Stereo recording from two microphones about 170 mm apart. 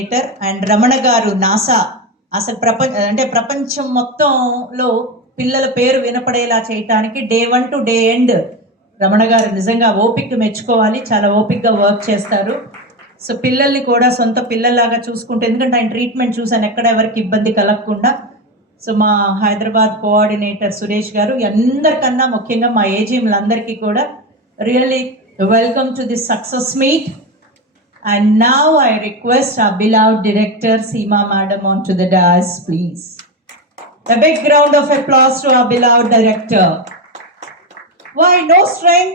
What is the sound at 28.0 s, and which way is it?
Speech, 60° right (ahead or behind).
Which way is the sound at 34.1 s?
55° right (ahead or behind).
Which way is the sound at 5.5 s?
65° right (ahead or behind).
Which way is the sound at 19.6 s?
60° right (ahead or behind).